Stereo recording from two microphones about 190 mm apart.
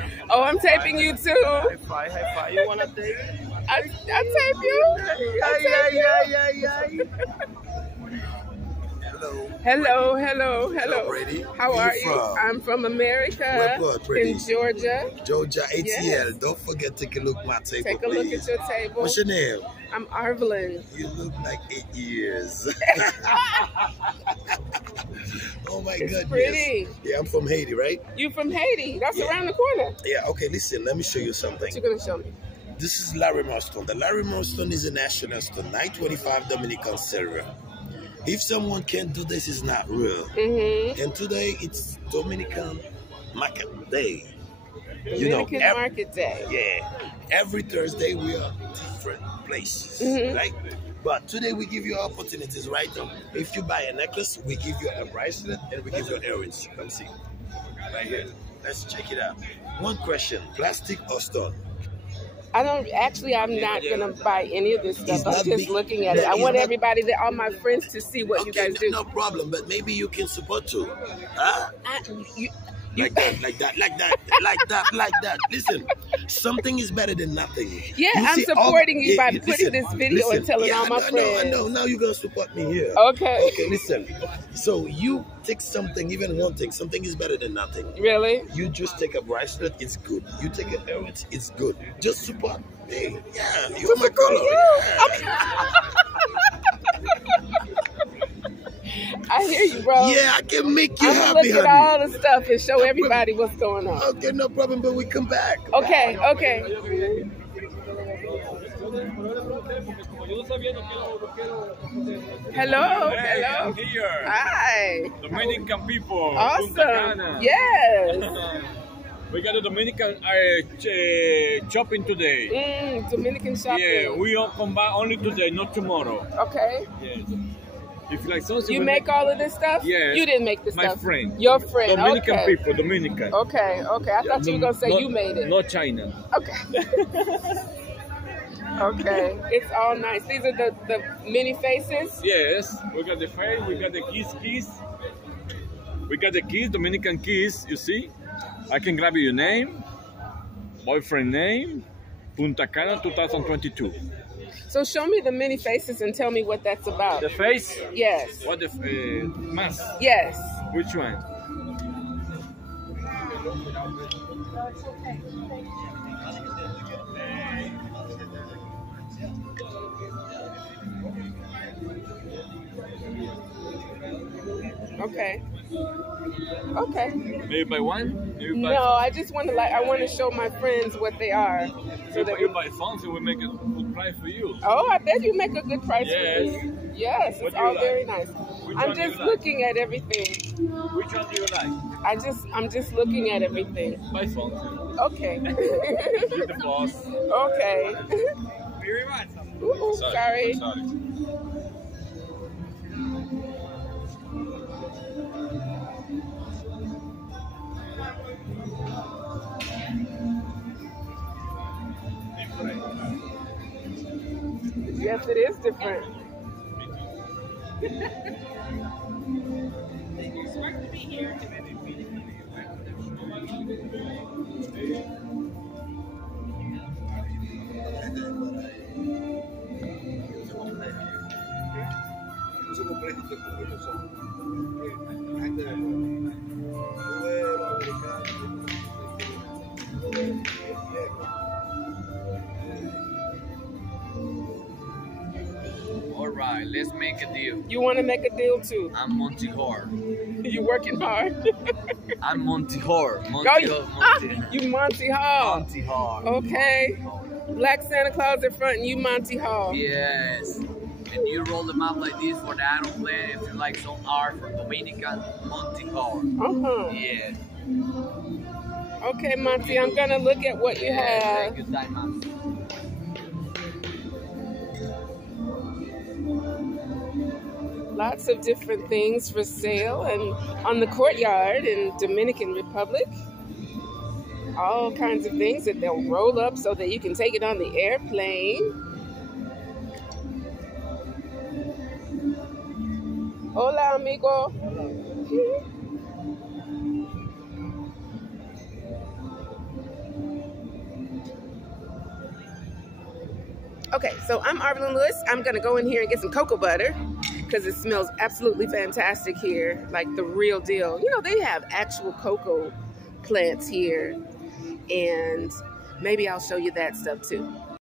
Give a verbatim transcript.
Oh, I'm taping you too. High five, high five. You wanna tape? I, I tape you. I tape you. Hello. Hello, hello, hello. Brady. How are you? From? I'm from America. Where, in Georgia. Georgia, A T L. Yes. Don't forget to take a look at my table. Take a please. look at your table. What's your name? I'm Arvelyn. You look like eight years. Oh my it's goodness. Pretty. Yeah, I'm from Haiti, right? You from Haiti? That's yeah. around the corner. Yeah, okay, listen, let me show you something. What you gonna show me? This is Larry Marston. The Larry Marston is a national stone, nine twenty-five Dominican silver. If someone can't do this, it's not real. Mm-hmm. And today, it's Dominican Market Day. Dominican you know, every, Market Day. Yeah. Every Thursday, we are different places, mm-hmm. right? But today, we give you opportunities, right? Now, if you buy a necklace, we give you a bracelet, and we give you earrings. Come see. Right here. Let's check it out. One question, plastic or stone? I don't, actually, I'm not going to buy any of this stuff. I'm just looking at it. I want everybody, that, all my friends to see what okay, you guys do. No problem, but maybe you can support too. Huh? I, you, you, like that, like that, like that, like that, like that. Listen, something is better than nothing. Yeah, you I'm see, supporting all, you by yeah, putting listen, this video listen, and telling yeah, all my I know, friends. I know, now you're going to support me here. Okay. Okay, listen. So you take something, even one thing, something is better than nothing. Really? You just take a bracelet, it's good. You take an earring, it's good. Just support. Hey, yeah, you're my color. You. Yeah. I hear you, bro. Yeah, I can make you I'm happy, honey. Look at all the stuff and show everybody what's going on. Okay, no problem, but we come back. Okay, okay. Hello, hey, hello. I'm here. Hi. Dominican people. Awesome. Yes. We got a Dominican uh, ch shopping today. Mm, Dominican shopping. Yeah, we all come back only today, not tomorrow. Okay. Yes. If you like something, you make all of this stuff? Yes. You didn't make this My stuff. My friend. Your friend. Dominican okay. people, Dominican. Okay, okay. I thought yeah, you were going to say not, you made it. Not China. Okay. Okay. It's all nice. These are the, the many faces? Yes. We got the face, we got the kiss kiss. We got the kiss, Dominican kiss, you see? I can grab your name, boyfriend name, Punta Cana two thousand twenty-two. So show me the many faces and tell me what that's about. The face? Yes. What the uh, mask? Yes. Which one? Okay. Okay. Maybe by one? Maybe by no, phone? I just want to like I want to show my friends what they are. So that we buy phones, so we make a good price for you. Oh, I bet you make a good price yes. for me. Yes, what it's all like? very nice. Which I'm just looking like? at everything. Which one do you like? I just I'm just looking at everything. My phone. Okay. You're the boss. Okay. Very much. Ooh, sorry. sorry. sorry. Yes, it is different. It's smart to be here. All right, let's make a deal. You want to make a deal too? I'm Monty Hor. You working hard? I'm Monty Hor. Monty oh, you, Hor. Monty. Ah, you Monty Hor. Monty Hor. Okay. Black Santa Claus in front and you Monty Hor. Yes. And you roll them up like this for the Iron Play. If you like some art from Dominican, Monty Hor. Uh-huh. Yeah. Okay, Monty, I'm going to look at what you yeah, have. Take your time, Monty. Lots of different things for sale and on the courtyard in Dominican Republic. All kinds of things that they'll roll up so that you can take it on the airplane. Hola, amigo. Okay, so I'm Arvelyn Lewis. I'm gonna go in here and get some cocoa butter because it smells absolutely fantastic here, like the real deal. You know, they have actual cocoa plants here, and maybe I'll show you that stuff too.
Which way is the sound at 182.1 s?
5° right (ahead or behind).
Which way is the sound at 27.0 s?
55° left (ahead or behind).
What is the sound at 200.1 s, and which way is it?
A man's voice, 5° right (ahead or behind).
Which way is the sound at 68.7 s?
25° left (ahead or behind).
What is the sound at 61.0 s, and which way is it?
Speech, 50° left (ahead or behind).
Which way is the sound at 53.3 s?
40° left (ahead or behind).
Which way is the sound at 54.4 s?
50° left (ahead or behind).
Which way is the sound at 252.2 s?
40° left (ahead or behind).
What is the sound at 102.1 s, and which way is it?
Speech, 5° left (ahead or behind).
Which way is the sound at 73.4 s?
70° left (ahead or behind).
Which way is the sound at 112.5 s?
Centre (ahead or behind).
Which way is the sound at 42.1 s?
25° left (ahead or behind).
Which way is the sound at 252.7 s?
55° left (ahead or behind).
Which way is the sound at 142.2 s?
45° left (ahead or behind).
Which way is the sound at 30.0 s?
55° left (ahead or behind).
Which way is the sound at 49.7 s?
65° left (ahead or behind).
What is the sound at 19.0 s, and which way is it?
Speech, 65° left (ahead or behind).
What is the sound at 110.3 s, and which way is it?
Speech, 30° right (ahead or behind).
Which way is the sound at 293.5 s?
20° right (ahead or behind).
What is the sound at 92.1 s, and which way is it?
A man's voice, 65° left (ahead or behind).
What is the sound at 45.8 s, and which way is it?
Speech, centre (ahead or behind).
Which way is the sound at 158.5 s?
60° left (ahead or behind).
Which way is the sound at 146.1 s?
45° left (ahead or behind).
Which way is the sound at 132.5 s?
65° left (ahead or behind).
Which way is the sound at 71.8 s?
10° left (ahead or behind).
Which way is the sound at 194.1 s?
35° right (ahead or behind).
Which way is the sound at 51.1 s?
30° left (ahead or behind).